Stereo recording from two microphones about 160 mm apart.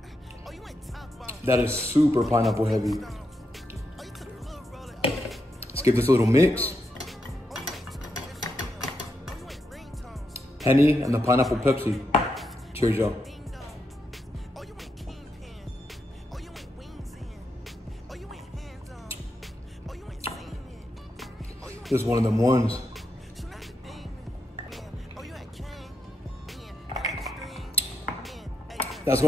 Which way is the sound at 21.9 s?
20° right (ahead or behind).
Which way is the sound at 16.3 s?
Centre (ahead or behind).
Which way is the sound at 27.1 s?
Centre (ahead or behind).